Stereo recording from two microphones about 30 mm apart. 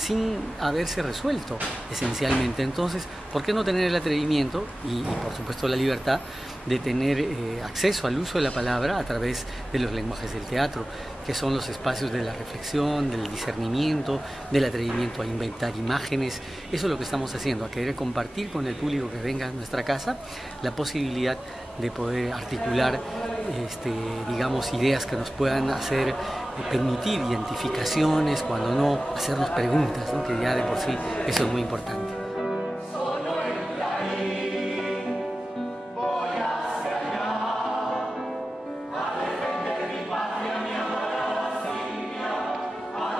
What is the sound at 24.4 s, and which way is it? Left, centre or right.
Speech, centre.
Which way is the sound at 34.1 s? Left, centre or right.
Centre.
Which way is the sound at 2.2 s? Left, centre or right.
Centre.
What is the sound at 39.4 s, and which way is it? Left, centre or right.
Music, centre.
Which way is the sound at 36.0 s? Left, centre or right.
Centre.